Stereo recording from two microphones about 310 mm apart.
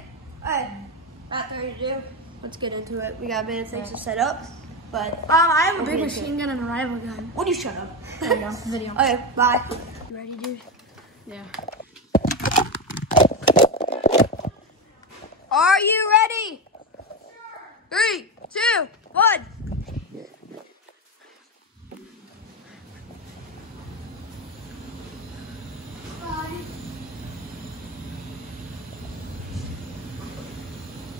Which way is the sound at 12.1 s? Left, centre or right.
Left.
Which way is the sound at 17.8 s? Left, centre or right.
Centre.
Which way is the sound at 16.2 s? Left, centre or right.
Centre.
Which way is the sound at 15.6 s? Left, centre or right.
Centre.